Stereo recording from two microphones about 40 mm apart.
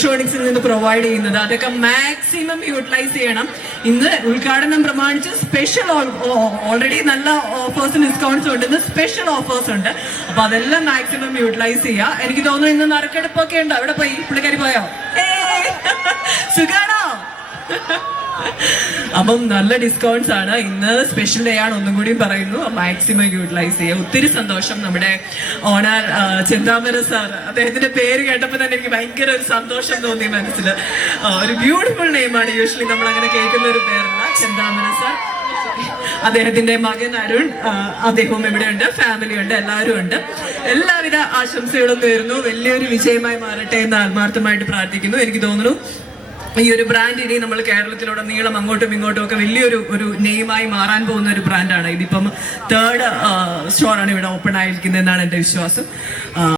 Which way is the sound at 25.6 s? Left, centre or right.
Right.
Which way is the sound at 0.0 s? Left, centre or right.
Right.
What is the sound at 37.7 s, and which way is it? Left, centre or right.
Speech, right.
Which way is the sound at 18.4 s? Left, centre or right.
Right.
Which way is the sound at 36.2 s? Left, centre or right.
Right.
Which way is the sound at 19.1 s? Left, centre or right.
Right.